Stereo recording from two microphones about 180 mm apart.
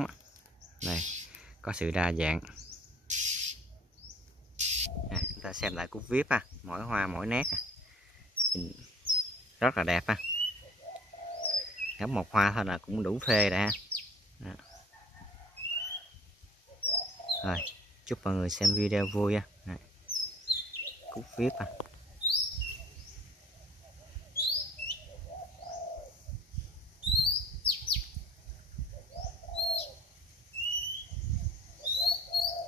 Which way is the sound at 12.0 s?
Centre (ahead or behind).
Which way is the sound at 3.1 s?
40° right (ahead or behind).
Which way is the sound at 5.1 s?
5° right (ahead or behind).